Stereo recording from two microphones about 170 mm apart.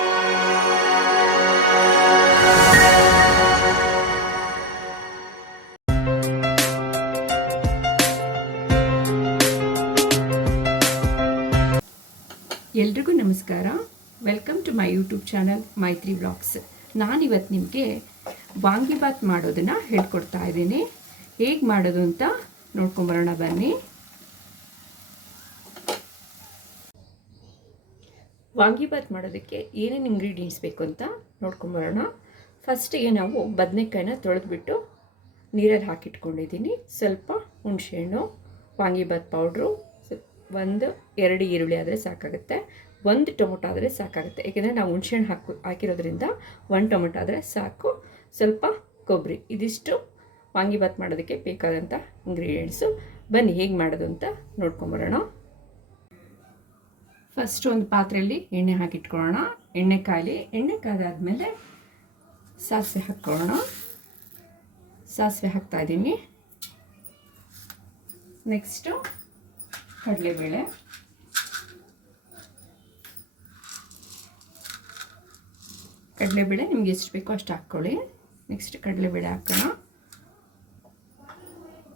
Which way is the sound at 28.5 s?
40° left (ahead or behind).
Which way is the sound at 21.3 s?
65° right (ahead or behind).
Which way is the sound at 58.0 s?
50° right (ahead or behind).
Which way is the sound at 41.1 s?
50° left (ahead or behind).